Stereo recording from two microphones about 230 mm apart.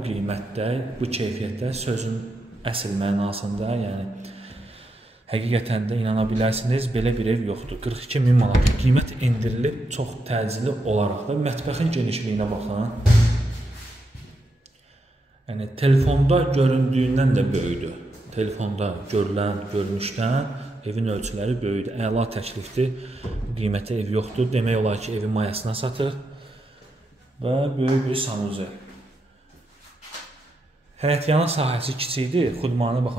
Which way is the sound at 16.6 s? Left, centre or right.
Right.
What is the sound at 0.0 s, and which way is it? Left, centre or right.
A man's voice, right.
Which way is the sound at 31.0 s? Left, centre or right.
Right.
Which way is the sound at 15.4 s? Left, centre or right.
Right.